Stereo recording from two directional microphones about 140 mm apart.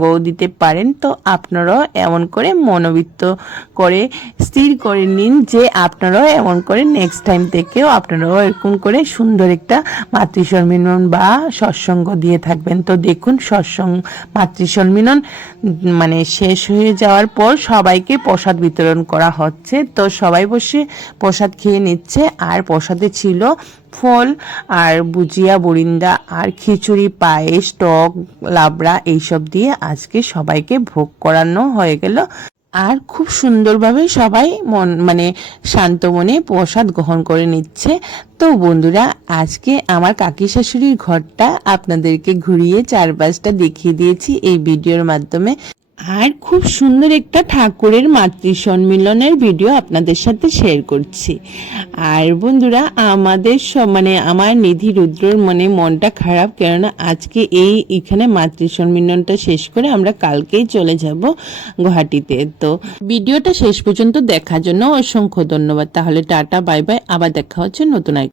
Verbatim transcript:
দিতে পারেন। তো আপনারাও এমন করে মনোবৃত্ত করে স্থির করে নিন যে আপনারাও এমন করে নেক্সট টাইম থেকেও আপনারাও এরকম করে সুন্দর একটা মাতৃসম্মিলন বা সৎসঙ্গ দিয়ে থাকবেন। তো দেখুন সৎসঙ্গ মাতৃসম্মিলন মানে শেষ হয়ে যাওয়ার পর সবাইকে প্রসাদ বিতরণ করা হচ্ছে। তো সবাই বসে প্রসাদ খেয়ে নিচ্ছে। আর প্রসাদে ছিল ফল আর বুজিয়া, বরিন্দা আর খিচুড়ি, পায়েস, টক, লাবড়া এইসব দিয়ে আজকে সবাইকে ভোগ করানো হয়ে গেল। আর খুব সুন্দরভাবে সবাই মন মানে শান্ত মনে প্রসাদ গ্রহণ করে নিচ্ছে। তো বন্ধুরা, আজকে আমার কাকি শাশুড়ির ঘরটা আপনাদেরকে ঘুরিয়ে চারপাশটা দেখিয়ে দিয়েছি এই ভিডিওর মাধ্যমে। আর খুব সুন্দর একটা ঠাকুরের মাতৃসম্মিলনের ভিডিও আপনাদের সাথে শেয়ার করছি। আর বন্ধুরা, আমাদের সব মানে আমার নিধি রুদ্রর মানে মনটা খারাপ, কেননা আজকে এই এখানে মাতৃসম্মিলনটা শেষ করে আমরা কালকেই চলে যাব গুয়াহাটিতে। তো ভিডিওটা শেষ পর্যন্ত দেখার জন্য অসংখ্য ধন্যবাদ। তাহলে টাটা, বাই বাই, আবার দেখা হচ্ছে নতুন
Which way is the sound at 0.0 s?
15° right (ahead or behind).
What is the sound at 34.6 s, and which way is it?
A woman's voice, 20° right (ahead or behind).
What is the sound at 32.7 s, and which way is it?
Speech, 40° right (ahead or behind).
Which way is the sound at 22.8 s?
25° right (ahead or behind).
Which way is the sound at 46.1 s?
50° right (ahead or behind).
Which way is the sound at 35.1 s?
35° right (ahead or behind).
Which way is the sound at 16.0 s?
25° right (ahead or behind).